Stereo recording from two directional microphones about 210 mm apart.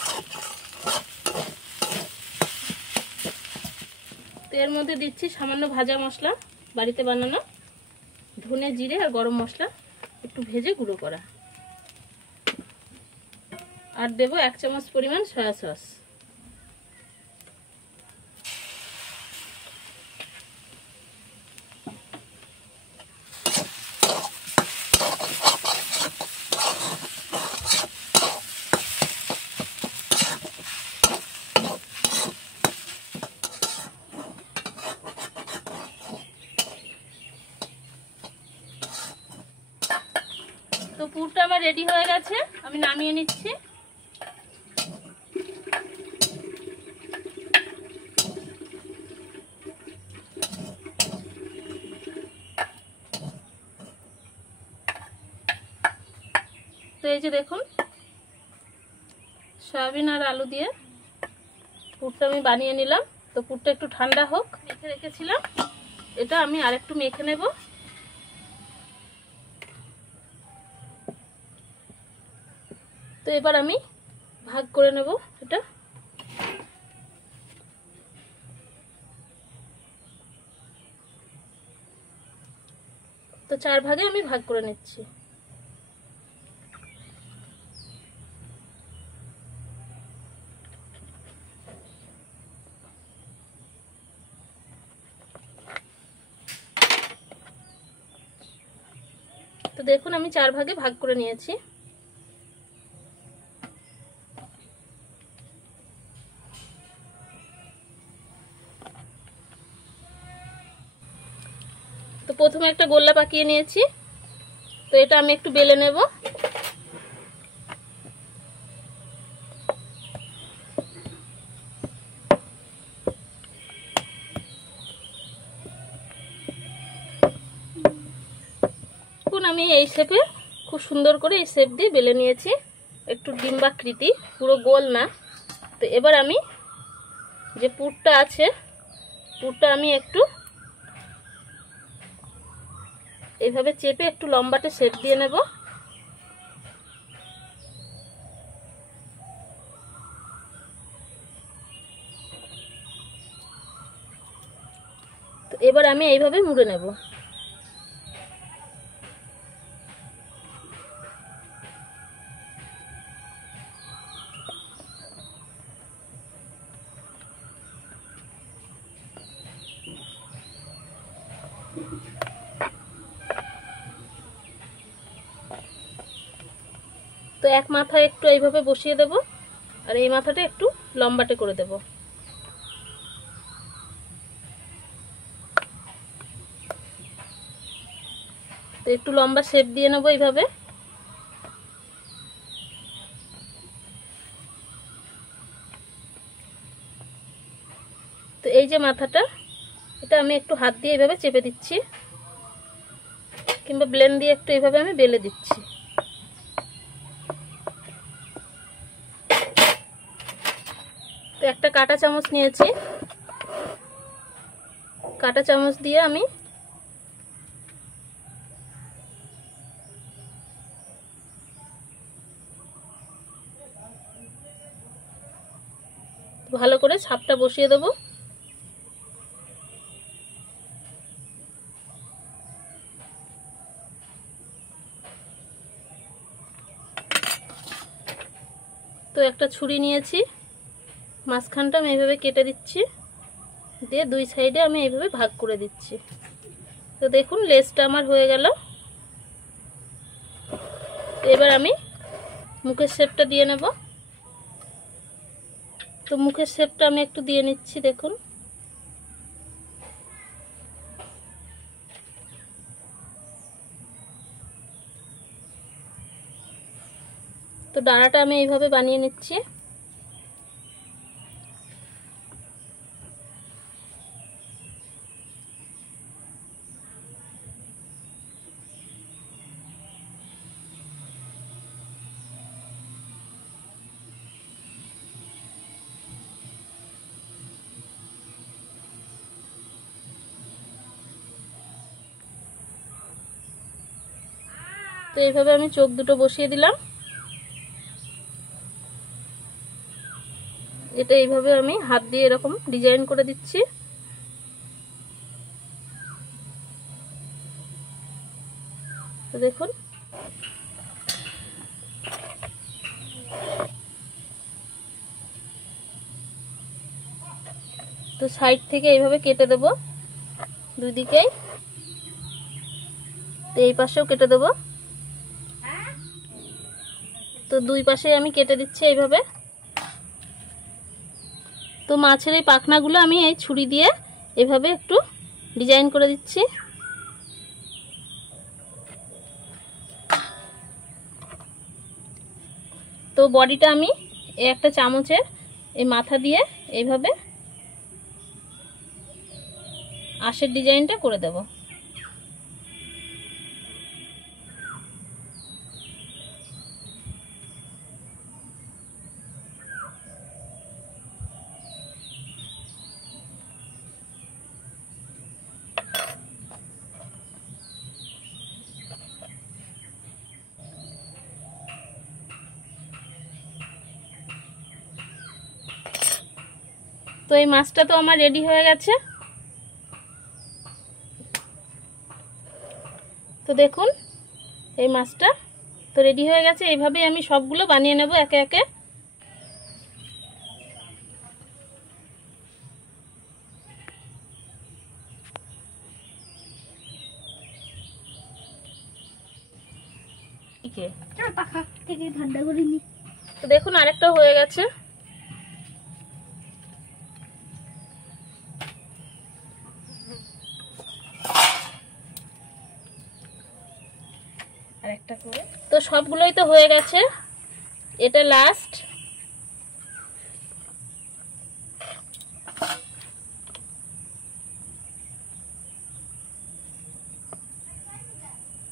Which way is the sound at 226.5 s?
20° left (ahead or behind).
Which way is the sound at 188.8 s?
15° left (ahead or behind).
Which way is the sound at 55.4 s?
10° right (ahead or behind).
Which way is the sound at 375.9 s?
25° left (ahead or behind).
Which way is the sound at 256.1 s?
30° left (ahead or behind).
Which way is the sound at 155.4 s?
15° left (ahead or behind).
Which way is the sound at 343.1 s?
20° left (ahead or behind).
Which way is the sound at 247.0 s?
30° left (ahead or behind).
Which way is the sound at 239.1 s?
25° left (ahead or behind).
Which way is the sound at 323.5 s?
15° left (ahead or behind).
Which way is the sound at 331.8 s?
20° left (ahead or behind).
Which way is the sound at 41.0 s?
Centre (ahead or behind).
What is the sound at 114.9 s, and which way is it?
Speech, 20° left (ahead or behind).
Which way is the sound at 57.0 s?
Centre (ahead or behind).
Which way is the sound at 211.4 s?
10° left (ahead or behind).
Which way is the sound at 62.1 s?
20° left (ahead or behind).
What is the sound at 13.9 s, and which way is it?
A woman's voice, 45° left (ahead or behind).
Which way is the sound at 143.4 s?
10° left (ahead or behind).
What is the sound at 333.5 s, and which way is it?
A woman's voice, 20° left (ahead or behind).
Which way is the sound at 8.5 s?
40° left (ahead or behind).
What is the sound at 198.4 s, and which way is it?
A woman's voice, 5° left (ahead or behind).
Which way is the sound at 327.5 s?
15° left (ahead or behind).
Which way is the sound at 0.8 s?
5° left (ahead or behind).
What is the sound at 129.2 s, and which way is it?
A woman's voice, 20° left (ahead or behind).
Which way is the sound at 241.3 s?
30° left (ahead or behind).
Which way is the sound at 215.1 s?
15° left (ahead or behind).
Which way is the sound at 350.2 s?
25° left (ahead or behind).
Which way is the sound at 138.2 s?
5° left (ahead or behind).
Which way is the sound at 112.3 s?
20° left (ahead or behind).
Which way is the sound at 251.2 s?
25° left (ahead or behind).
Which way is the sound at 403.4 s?
15° left (ahead or behind).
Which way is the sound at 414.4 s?
35° left (ahead or behind).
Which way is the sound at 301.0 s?
15° left (ahead or behind).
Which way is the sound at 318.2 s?
20° left (ahead or behind).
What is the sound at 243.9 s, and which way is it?
A woman's voice, 30° left (ahead or behind).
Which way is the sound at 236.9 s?
15° left (ahead or behind).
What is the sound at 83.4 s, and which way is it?
A woman's voice, 15° left (ahead or behind).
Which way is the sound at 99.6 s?
15° left (ahead or behind).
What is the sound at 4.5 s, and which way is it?
Speech, 40° left (ahead or behind).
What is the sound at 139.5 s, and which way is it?
Speech, 5° left (ahead or behind).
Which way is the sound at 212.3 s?
10° left (ahead or behind).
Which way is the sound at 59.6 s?
Centre (ahead or behind).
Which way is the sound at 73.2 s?
15° left (ahead or behind).